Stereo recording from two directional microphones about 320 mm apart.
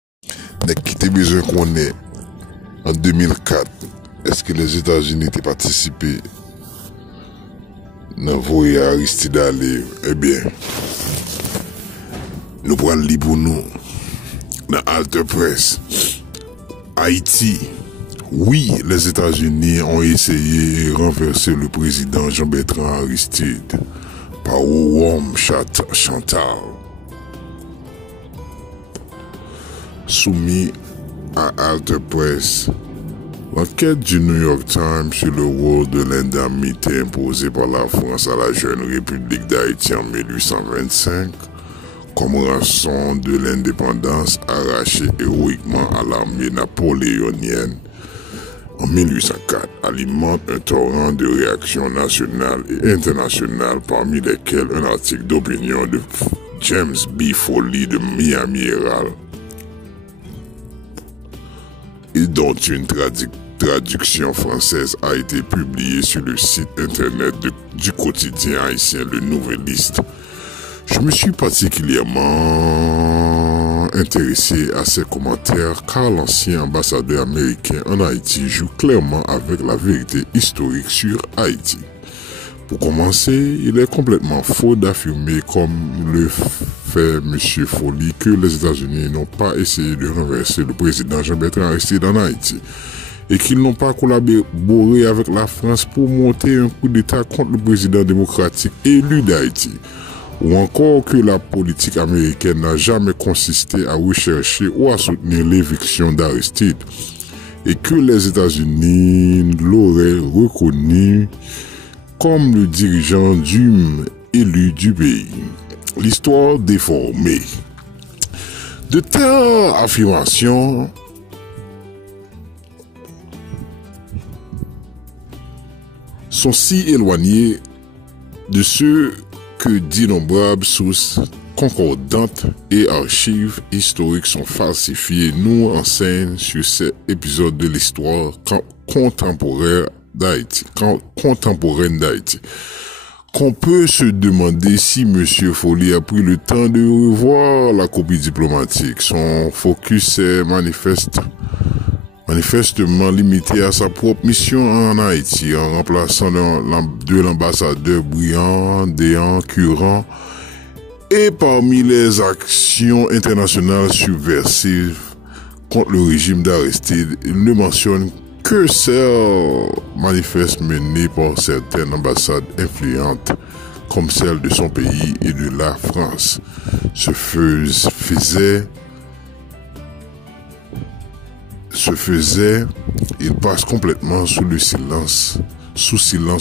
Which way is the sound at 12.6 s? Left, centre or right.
Left.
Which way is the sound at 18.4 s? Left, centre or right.
Left.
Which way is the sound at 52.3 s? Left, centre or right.
Left.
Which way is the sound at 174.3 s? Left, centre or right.
Left.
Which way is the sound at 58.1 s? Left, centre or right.
Left.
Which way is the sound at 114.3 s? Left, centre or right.
Left.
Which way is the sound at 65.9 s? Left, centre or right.
Left.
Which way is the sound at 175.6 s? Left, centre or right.
Left.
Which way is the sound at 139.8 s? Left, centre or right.
Left.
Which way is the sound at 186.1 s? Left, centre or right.
Left.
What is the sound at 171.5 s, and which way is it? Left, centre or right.
Speech, left.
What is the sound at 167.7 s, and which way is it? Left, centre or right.
Speech, left.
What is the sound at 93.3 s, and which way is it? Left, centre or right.
Speech, left.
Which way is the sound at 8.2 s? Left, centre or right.
Centre.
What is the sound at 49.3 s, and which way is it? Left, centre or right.
Speech, left.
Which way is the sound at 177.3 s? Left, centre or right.
Left.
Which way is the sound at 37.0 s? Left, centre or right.
Left.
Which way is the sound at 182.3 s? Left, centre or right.
Left.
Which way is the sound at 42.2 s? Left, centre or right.
Left.